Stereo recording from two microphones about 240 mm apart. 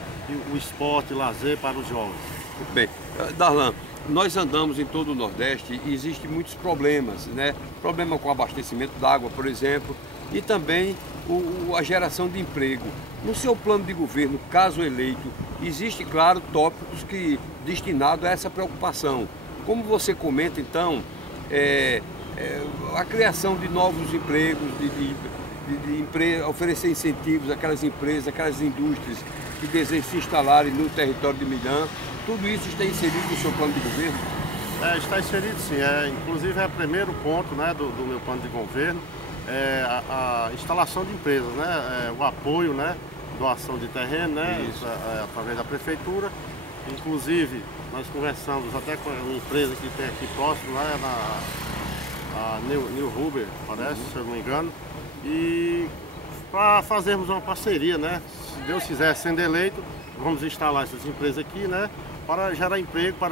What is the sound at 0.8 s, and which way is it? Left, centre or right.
Speech, centre.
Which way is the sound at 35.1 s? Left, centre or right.
Centre.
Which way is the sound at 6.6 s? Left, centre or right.
Left.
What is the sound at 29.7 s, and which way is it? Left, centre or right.
Speech, centre.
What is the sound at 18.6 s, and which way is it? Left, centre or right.
Speech, centre.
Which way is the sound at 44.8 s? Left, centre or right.
Centre.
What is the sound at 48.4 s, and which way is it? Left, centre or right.
Speech, centre.